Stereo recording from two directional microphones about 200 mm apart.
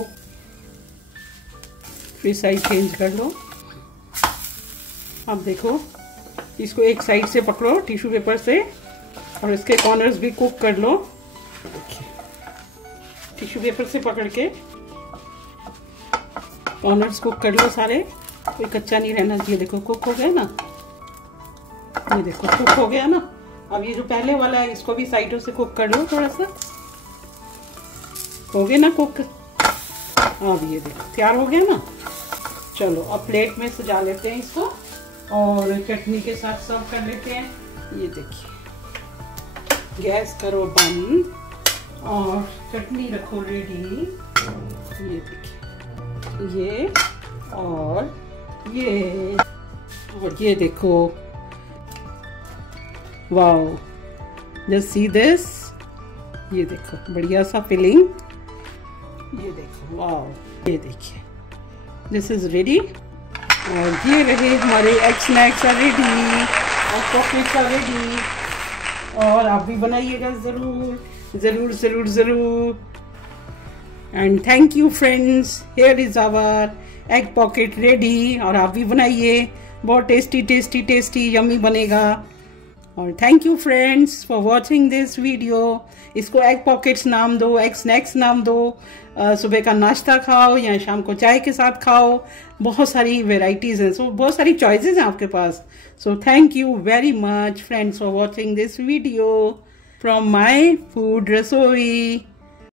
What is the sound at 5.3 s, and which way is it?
Speech, 45° left (ahead or behind).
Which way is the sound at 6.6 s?
45° left (ahead or behind).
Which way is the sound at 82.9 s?
45° left (ahead or behind).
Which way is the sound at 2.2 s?
45° left (ahead or behind).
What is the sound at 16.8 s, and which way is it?
Speech, 45° left (ahead or behind).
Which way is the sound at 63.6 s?
Centre (ahead or behind).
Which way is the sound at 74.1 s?
40° left (ahead or behind).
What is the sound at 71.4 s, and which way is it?
Speech, 45° left (ahead or behind).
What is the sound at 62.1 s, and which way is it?
Speech, 40° left (ahead or behind).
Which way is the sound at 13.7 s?
30° left (ahead or behind).